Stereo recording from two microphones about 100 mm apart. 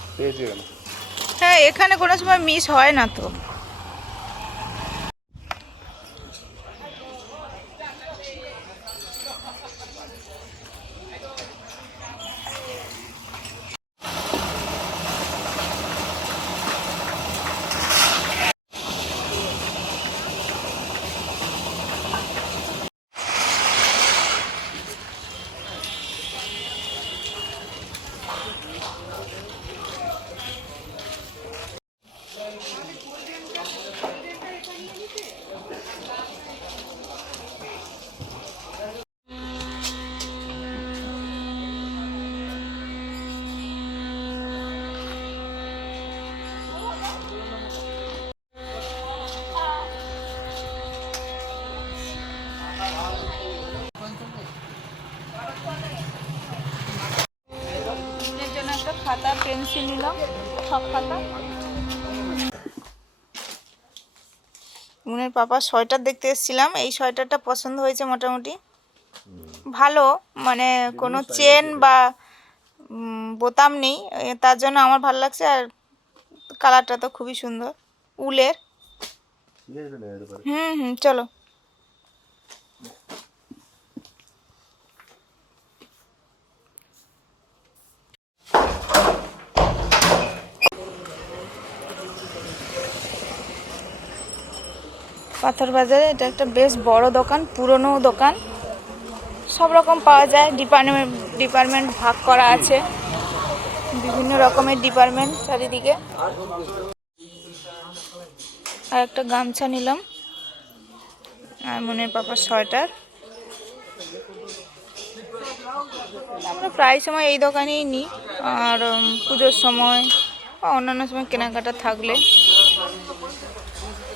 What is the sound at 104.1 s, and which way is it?
Speech, 30° right (ahead or behind).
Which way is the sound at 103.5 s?
70° left (ahead or behind).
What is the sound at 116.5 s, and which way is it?
A woman's voice, 20° right (ahead or behind).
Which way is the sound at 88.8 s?
35° left (ahead or behind).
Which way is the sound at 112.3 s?
15° right (ahead or behind).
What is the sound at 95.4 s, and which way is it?
Speech, 20° right (ahead or behind).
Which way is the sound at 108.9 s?
5° right (ahead or behind).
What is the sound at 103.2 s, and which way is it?
Vehicle, 60° left (ahead or behind).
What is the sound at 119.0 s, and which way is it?
Speech, 20° left (ahead or behind).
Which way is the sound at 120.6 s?
5° right (ahead or behind).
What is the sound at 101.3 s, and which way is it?
Speech, 25° right (ahead or behind).